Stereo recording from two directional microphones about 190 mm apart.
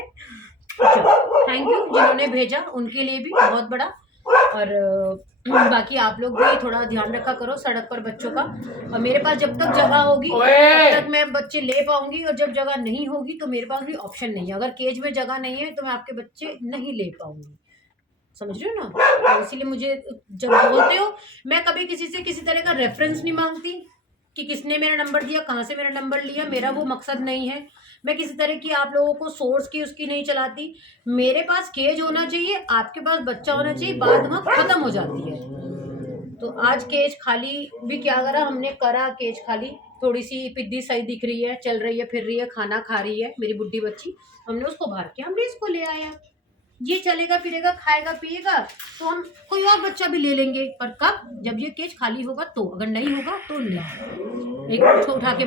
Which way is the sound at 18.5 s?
30° right (ahead or behind).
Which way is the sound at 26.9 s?
25° right (ahead or behind).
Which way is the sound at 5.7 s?
25° right (ahead or behind).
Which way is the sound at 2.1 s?
25° right (ahead or behind).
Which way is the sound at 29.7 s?
25° right (ahead or behind).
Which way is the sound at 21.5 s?
25° right (ahead or behind).